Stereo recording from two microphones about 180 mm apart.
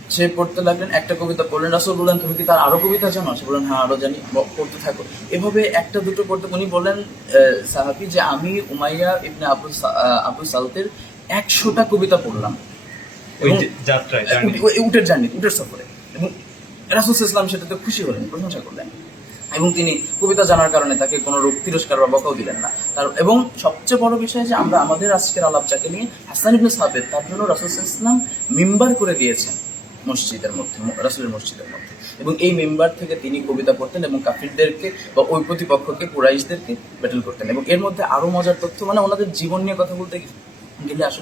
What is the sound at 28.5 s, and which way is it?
A man's voice, 5° right (ahead or behind).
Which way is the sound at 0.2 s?
10° right (ahead or behind).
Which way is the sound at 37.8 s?
Centre (ahead or behind).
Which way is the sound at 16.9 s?
10° right (ahead or behind).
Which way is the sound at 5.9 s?
10° right (ahead or behind).